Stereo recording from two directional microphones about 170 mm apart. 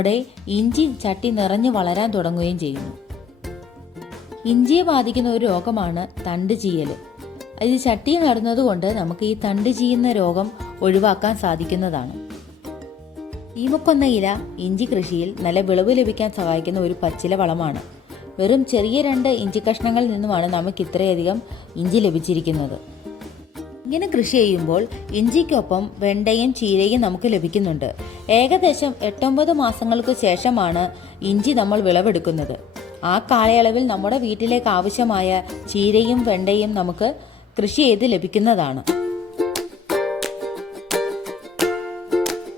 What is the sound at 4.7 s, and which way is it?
A woman's voice, 35° left (ahead or behind).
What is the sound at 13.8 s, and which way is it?
A woman's voice, 45° left (ahead or behind).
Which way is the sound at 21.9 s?
35° left (ahead or behind).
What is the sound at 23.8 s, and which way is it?
A woman's voice, 55° left (ahead or behind).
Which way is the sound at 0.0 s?
35° left (ahead or behind).